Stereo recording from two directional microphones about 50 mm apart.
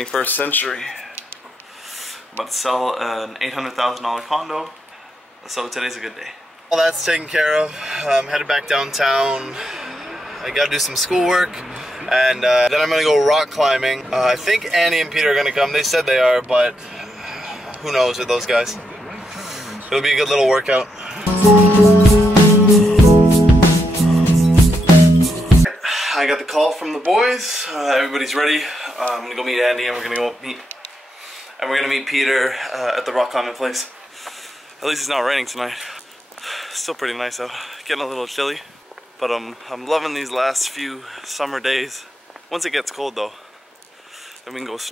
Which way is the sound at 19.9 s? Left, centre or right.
Centre.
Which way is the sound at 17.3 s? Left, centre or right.
Centre.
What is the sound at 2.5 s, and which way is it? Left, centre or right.
Speech, centre.